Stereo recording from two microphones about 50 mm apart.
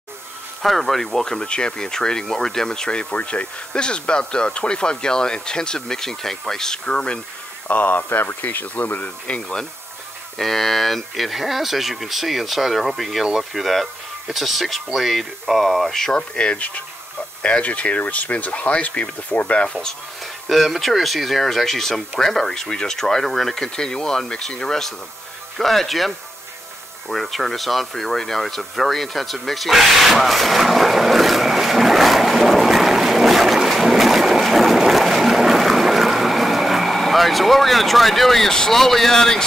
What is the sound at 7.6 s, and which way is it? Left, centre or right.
Speech, left.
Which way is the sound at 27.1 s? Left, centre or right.
Centre.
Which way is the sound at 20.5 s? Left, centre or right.
Centre.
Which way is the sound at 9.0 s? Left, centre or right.
Left.